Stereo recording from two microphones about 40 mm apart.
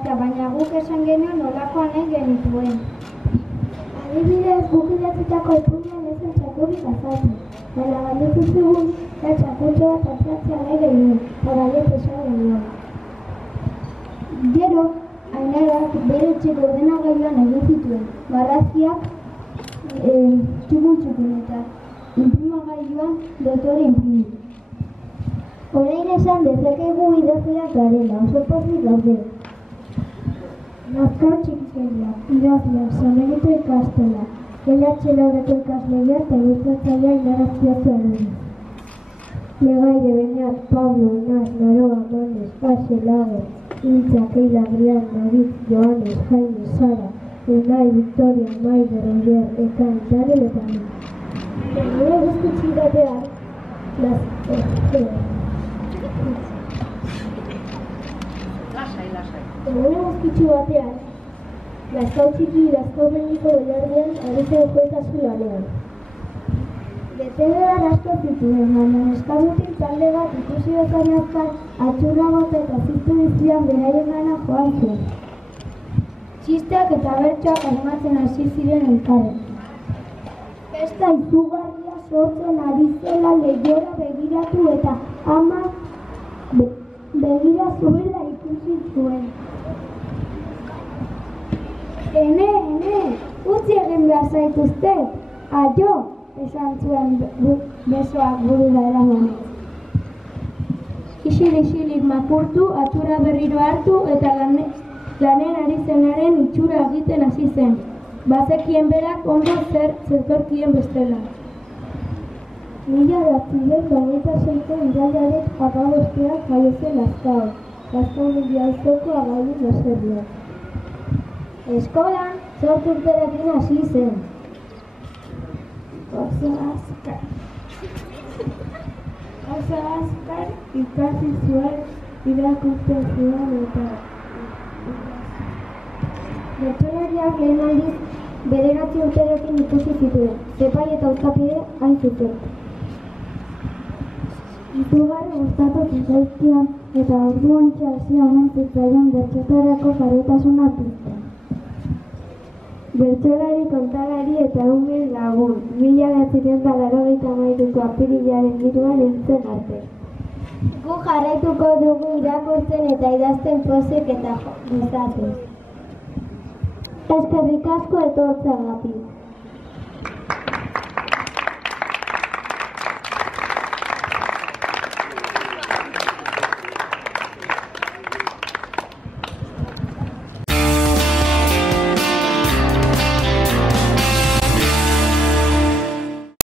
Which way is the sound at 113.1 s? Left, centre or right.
Centre.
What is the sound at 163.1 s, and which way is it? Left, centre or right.
A woman's voice, centre.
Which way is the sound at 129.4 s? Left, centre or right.
Centre.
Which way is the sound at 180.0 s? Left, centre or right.
Centre.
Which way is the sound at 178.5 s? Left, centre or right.
Centre.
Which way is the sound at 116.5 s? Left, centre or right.
Centre.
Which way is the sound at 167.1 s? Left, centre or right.
Centre.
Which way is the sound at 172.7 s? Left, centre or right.
Centre.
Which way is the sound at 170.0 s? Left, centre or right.
Right.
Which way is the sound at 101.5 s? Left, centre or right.
Centre.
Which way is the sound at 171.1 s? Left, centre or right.
Left.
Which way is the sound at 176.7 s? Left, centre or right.
Left.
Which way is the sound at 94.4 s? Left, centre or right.
Centre.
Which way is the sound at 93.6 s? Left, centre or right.
Centre.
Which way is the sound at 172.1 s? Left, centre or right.
Centre.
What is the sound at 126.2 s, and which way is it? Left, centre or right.
Speech, centre.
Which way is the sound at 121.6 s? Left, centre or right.
Centre.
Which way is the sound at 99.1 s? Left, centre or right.
Centre.